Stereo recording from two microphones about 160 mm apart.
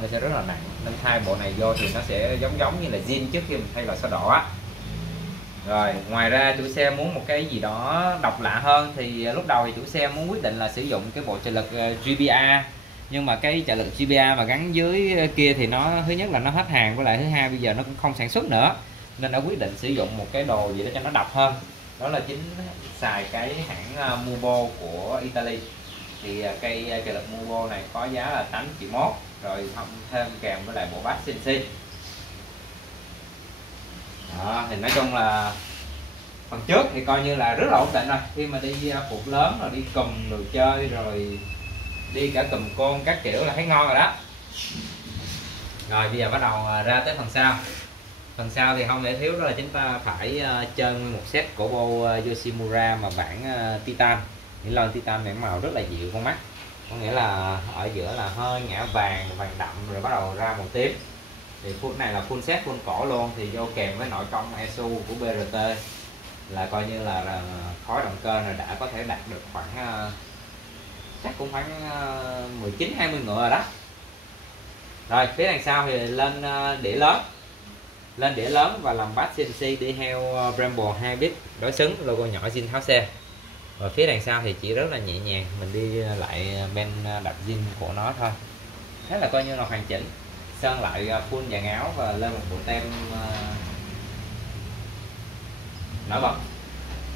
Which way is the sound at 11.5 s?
40° right (ahead or behind).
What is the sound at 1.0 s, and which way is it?
Speech, 25° right (ahead or behind).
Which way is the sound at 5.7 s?
10° right (ahead or behind).